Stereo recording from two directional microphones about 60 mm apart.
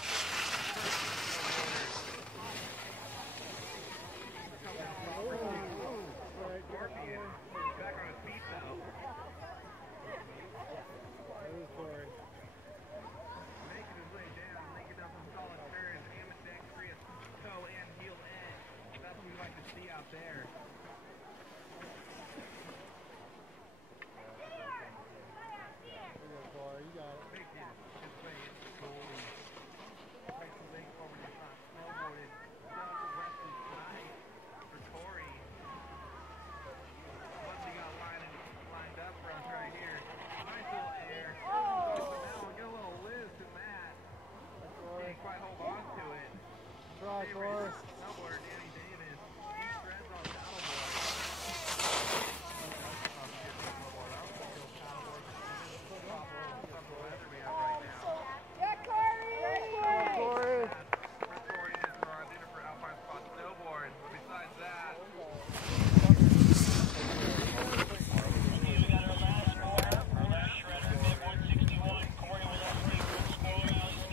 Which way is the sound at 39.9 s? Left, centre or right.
Right.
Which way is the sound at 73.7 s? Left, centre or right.
Right.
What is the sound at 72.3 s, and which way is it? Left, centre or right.
Boat, right.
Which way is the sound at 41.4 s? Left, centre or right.
Right.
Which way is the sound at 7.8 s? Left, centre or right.
Left.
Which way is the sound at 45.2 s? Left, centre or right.
Left.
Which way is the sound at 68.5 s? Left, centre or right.
Right.